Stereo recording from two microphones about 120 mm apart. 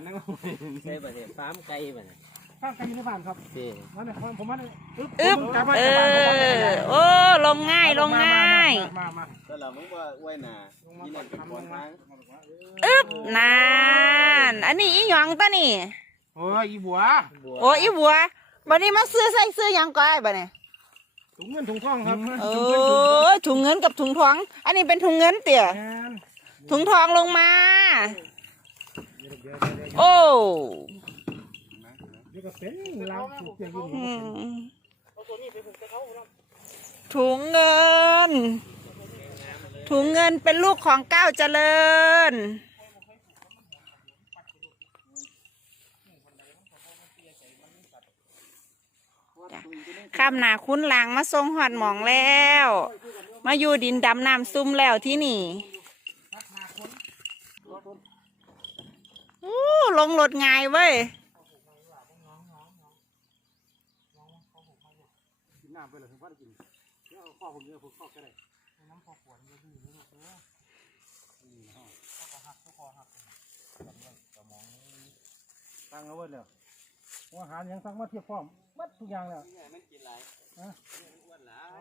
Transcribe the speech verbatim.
ใช่ป่ะเนี่ยฟาร์มไก่ป่ะเนี่ยฟาร์มไก่อยู่ในบ้านครับนั่นแหละผมมาเลยอึ๊บอึ๊บเออโอ้ลงง่ายลงง่ายมามาแต่เราไม่ว่าไว้หนายี่นั่นเป็นคนทางอึ๊บนานอันนี้อีหยองตานี่โอ้ยอีบัวโอ้อีบัววันนี้มาซื้อใส่ซื้อยังก้อยป่ะเนี่ยถุงเงินถุงทองครับโอ้ถุงเงินกับถุงทองอันนี้เป็นถุงเงินเตี่ยถุงทองลงมาโอ้ถุงเงินถุงเงินเป็นลูกของก้าวเจริญข้ามนาคุ้นหลังมาทรงหอดหมองแล้วมาอยู่ดินดำน้ำซุ่มแล้วที่นี่อู้ลงรถง่ายเว้ยตั้งเอาไว้แล้วอาหารยังสั่งมาเทียบพร้อมมัดทุกอย่างแล้ว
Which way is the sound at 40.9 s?
30° right (ahead or behind).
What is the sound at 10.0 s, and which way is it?
Speech, 70° left (ahead or behind).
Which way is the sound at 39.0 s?
85° left.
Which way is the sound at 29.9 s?
45° right (ahead or behind).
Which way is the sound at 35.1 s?
85° left.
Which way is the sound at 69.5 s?
45° left (ahead or behind).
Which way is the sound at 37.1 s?
45° right (ahead or behind).